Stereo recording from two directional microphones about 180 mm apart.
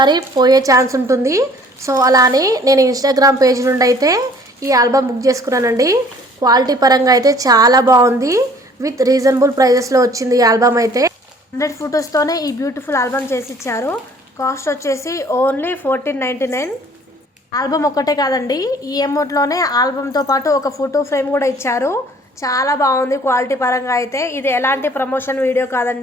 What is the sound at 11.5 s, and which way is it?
A woman's voice, 15° left (ahead or behind).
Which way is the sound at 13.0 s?
15° left (ahead or behind).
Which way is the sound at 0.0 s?
25° right (ahead or behind).